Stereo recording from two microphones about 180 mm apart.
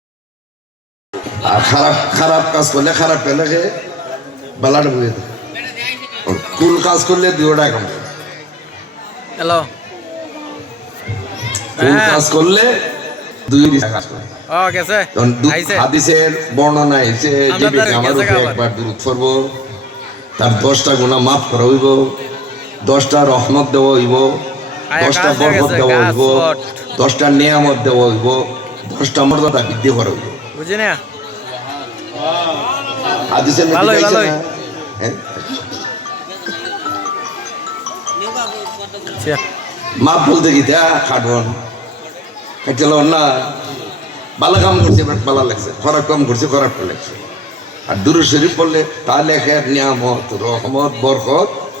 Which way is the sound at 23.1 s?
40° right (ahead or behind).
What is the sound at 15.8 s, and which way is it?
A man's voice, 35° right (ahead or behind).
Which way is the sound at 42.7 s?
40° right (ahead or behind).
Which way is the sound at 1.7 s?
40° right (ahead or behind).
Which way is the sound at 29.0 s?
40° right (ahead or behind).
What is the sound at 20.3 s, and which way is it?
A man's voice, 40° right (ahead or behind).